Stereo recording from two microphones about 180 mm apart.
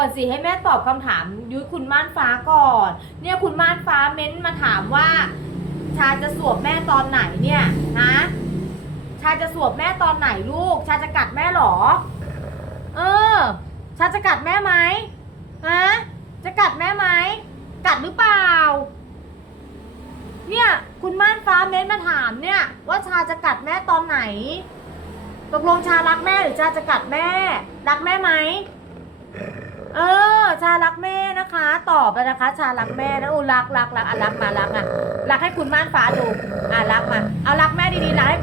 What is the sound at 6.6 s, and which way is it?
A woman's voice, 20° left (ahead or behind).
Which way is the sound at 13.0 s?
20° left (ahead or behind).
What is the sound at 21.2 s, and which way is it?
A child's voice, 20° left (ahead or behind).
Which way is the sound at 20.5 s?
15° left (ahead or behind).